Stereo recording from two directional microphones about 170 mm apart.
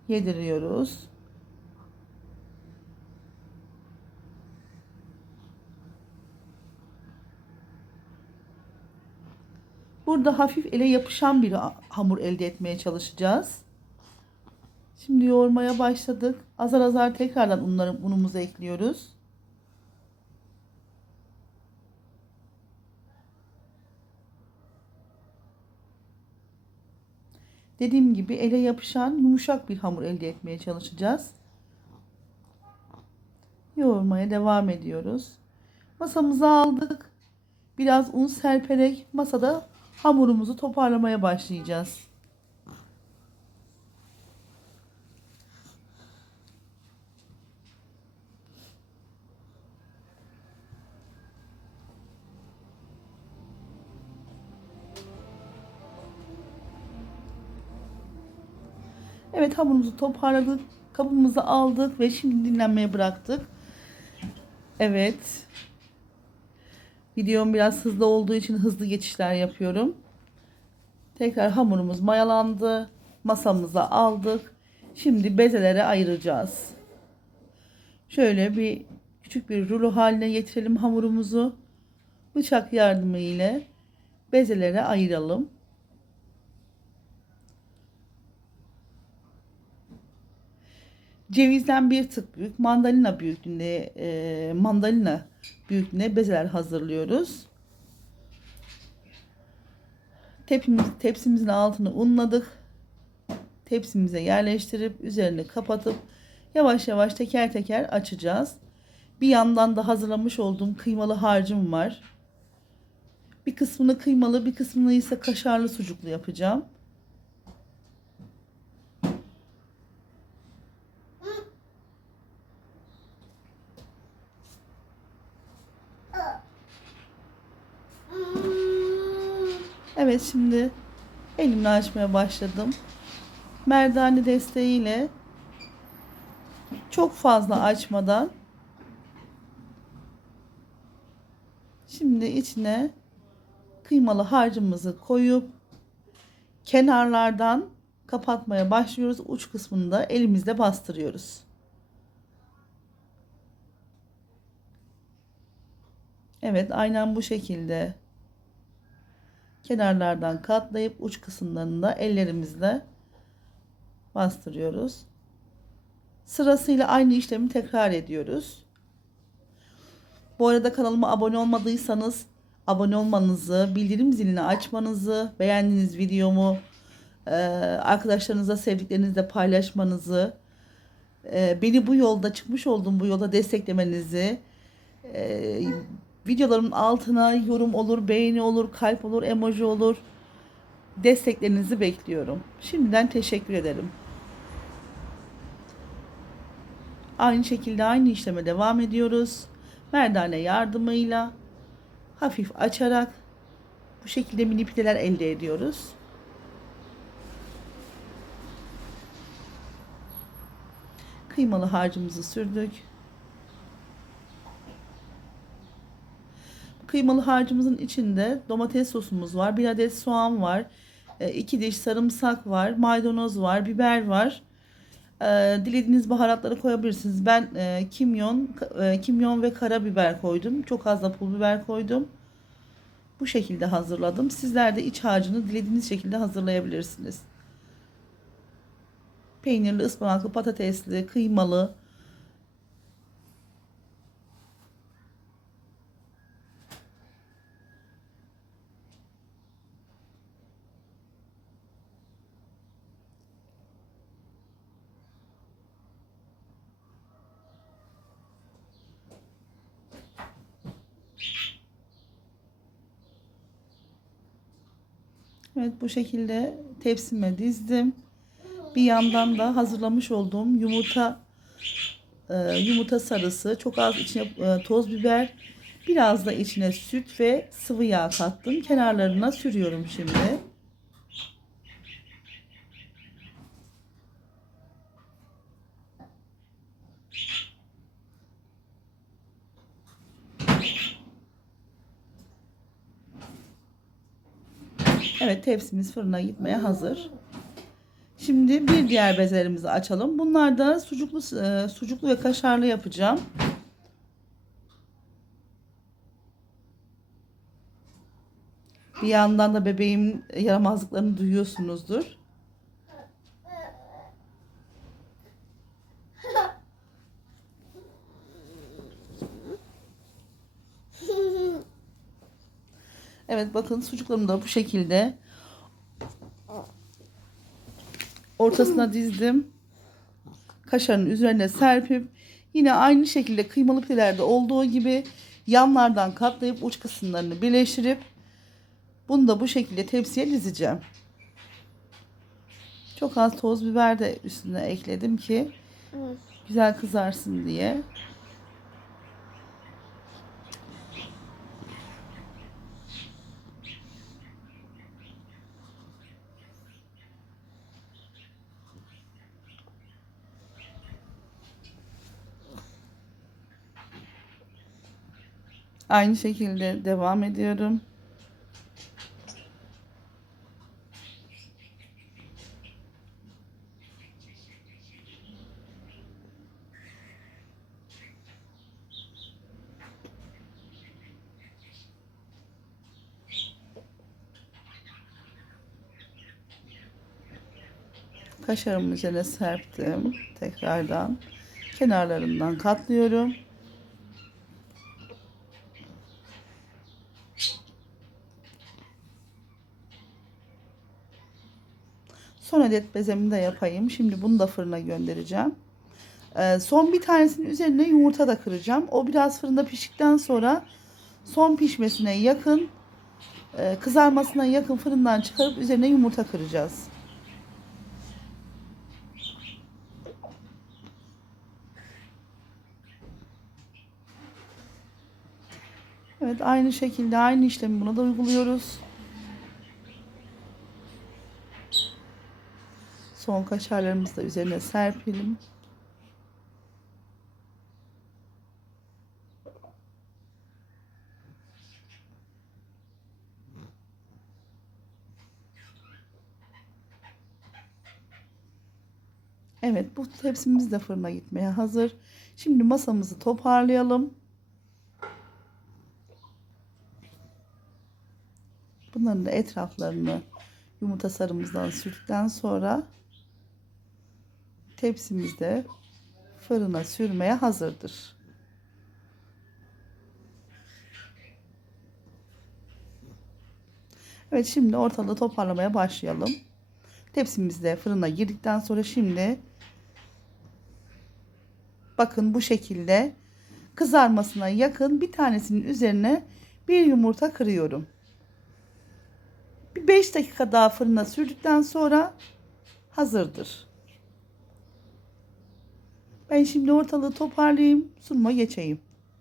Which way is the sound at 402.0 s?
Centre (ahead or behind).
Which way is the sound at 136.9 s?
Centre (ahead or behind).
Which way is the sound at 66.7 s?
10° right (ahead or behind).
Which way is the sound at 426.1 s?
Centre (ahead or behind).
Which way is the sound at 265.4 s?
Centre (ahead or behind).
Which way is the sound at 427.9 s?
Centre (ahead or behind).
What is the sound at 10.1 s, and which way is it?
Speech, 10° right (ahead or behind).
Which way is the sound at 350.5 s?
45° left (ahead or behind).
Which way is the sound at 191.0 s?
5° right (ahead or behind).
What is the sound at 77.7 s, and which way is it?
Speech, 10° right (ahead or behind).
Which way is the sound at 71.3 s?
5° right (ahead or behind).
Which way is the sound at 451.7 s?
Centre (ahead or behind).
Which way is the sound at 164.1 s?
Centre (ahead or behind).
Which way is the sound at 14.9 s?
5° right (ahead or behind).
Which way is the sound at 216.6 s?
Centre (ahead or behind).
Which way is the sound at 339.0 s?
Centre (ahead or behind).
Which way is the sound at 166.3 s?
Centre (ahead or behind).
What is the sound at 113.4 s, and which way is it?
Speech, centre (ahead or behind).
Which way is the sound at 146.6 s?
Centre (ahead or behind).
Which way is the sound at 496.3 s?
5° left (ahead or behind).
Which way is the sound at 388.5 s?
Centre (ahead or behind).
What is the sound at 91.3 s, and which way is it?
Speech, 5° right (ahead or behind).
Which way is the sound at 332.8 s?
Centre (ahead or behind).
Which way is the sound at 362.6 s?
40° left (ahead or behind).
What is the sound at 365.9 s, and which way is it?
Speech, 5° right (ahead or behind).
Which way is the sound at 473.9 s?
Centre (ahead or behind).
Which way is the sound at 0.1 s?
10° right (ahead or behind).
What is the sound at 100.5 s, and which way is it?
Speech, 5° right (ahead or behind).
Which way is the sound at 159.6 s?
Centre (ahead or behind).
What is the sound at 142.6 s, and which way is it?
Speech, centre (ahead or behind).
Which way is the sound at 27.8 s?
10° right (ahead or behind).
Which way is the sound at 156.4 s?
Centre (ahead or behind).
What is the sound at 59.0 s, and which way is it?
A woman's voice, 10° right (ahead or behind).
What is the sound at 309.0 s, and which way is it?
Speech, 5° left (ahead or behind).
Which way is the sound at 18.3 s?
20° left (ahead or behind).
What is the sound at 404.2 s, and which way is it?
A woman's voice, centre (ahead or behind).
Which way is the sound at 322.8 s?
10° left (ahead or behind).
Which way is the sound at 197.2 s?
5° right (ahead or behind).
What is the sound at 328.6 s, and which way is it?
Speech, centre (ahead or behind).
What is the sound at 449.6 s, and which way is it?
A woman's voice, 5° right (ahead or behind).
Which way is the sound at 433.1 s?
5° right (ahead or behind).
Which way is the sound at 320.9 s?
40° left (ahead or behind).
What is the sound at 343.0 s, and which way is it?
Speech, 5° right (ahead or behind).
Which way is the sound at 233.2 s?
Centre (ahead or behind).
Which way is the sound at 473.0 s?
40° left (ahead or behind).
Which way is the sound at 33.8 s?
10° right (ahead or behind).